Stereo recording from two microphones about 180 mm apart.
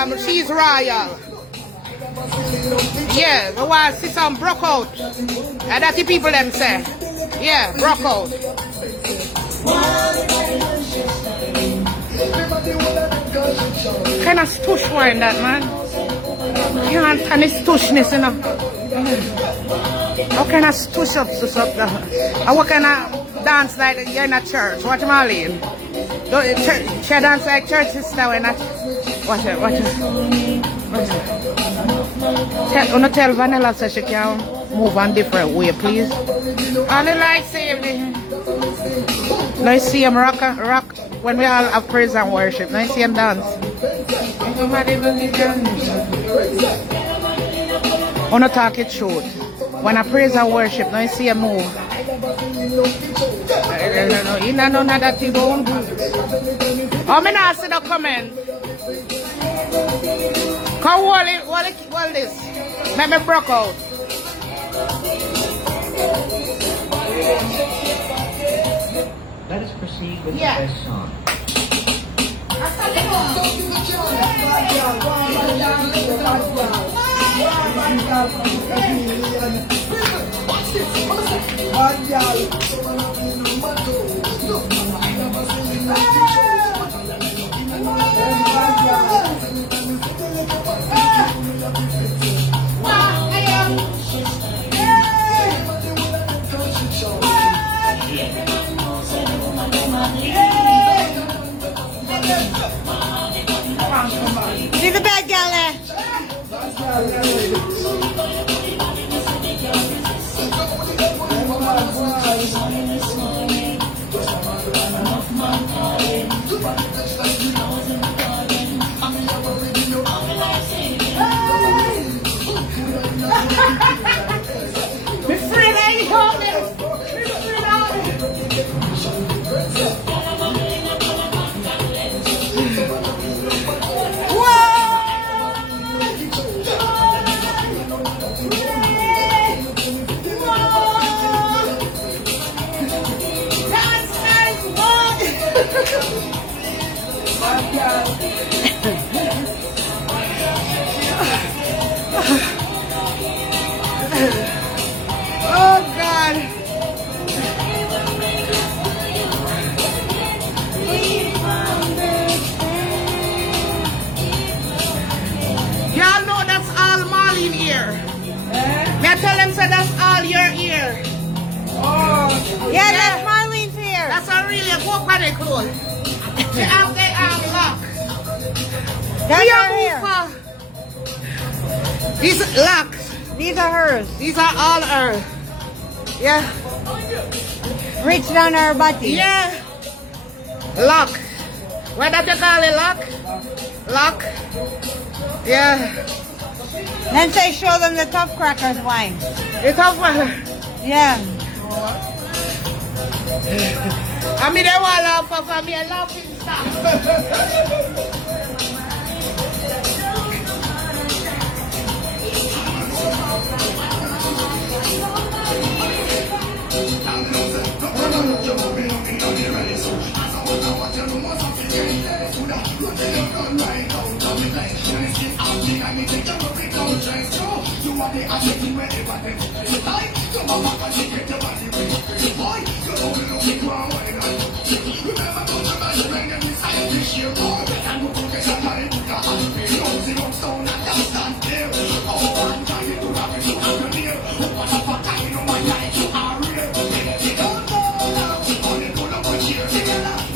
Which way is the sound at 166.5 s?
5° left (ahead or behind).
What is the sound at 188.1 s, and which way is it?
A woman's voice, 5° left (ahead or behind).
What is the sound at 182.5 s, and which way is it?
A woman's voice, centre (ahead or behind).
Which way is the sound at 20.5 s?
15° right (ahead or behind).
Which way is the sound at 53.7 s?
10° right (ahead or behind).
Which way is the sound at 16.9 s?
10° right (ahead or behind).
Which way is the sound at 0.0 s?
15° right (ahead or behind).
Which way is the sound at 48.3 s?
Centre (ahead or behind).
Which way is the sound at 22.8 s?
15° right (ahead or behind).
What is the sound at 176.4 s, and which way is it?
Music, 10° left (ahead or behind).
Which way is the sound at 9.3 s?
35° left (ahead or behind).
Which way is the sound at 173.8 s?
Centre (ahead or behind).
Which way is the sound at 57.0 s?
10° right (ahead or behind).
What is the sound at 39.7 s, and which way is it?
A woman's voice, centre (ahead or behind).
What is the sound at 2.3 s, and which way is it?
Music, 30° left (ahead or behind).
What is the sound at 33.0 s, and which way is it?
A woman's voice, centre (ahead or behind).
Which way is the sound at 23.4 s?
10° right (ahead or behind).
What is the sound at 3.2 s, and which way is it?
A woman's voice, 5° right (ahead or behind).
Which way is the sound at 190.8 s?
5° right (ahead or behind).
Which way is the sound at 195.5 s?
Centre (ahead or behind).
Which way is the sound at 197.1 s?
Centre (ahead or behind).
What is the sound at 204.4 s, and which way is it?
A woman's voice, centre (ahead or behind).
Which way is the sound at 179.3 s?
Centre (ahead or behind).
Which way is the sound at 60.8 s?
10° right (ahead or behind).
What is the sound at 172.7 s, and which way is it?
Children playing, centre (ahead or behind).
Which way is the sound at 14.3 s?
10° right (ahead or behind).